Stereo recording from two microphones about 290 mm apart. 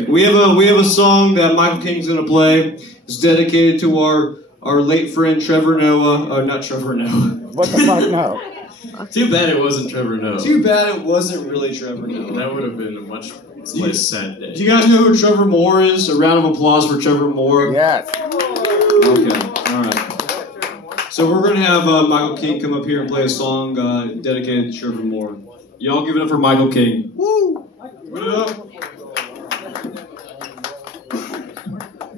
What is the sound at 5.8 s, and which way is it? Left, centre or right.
Speech, left.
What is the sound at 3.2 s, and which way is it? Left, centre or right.
Speech, left.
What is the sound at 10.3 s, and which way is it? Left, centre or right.
Speech, left.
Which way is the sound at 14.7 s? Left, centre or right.
Left.